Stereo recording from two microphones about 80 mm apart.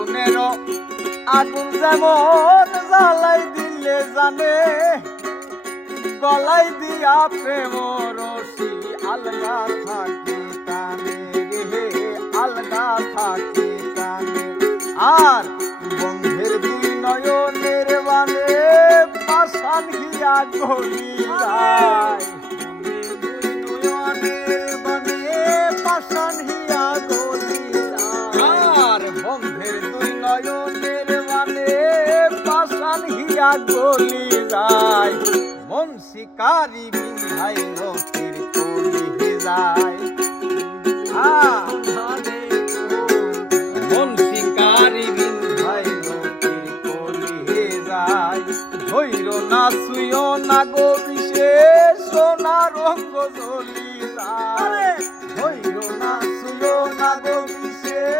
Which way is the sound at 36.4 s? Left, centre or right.
Left.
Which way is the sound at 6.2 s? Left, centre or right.
Left.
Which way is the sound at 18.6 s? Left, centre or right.
Left.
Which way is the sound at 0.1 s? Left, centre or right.
Centre.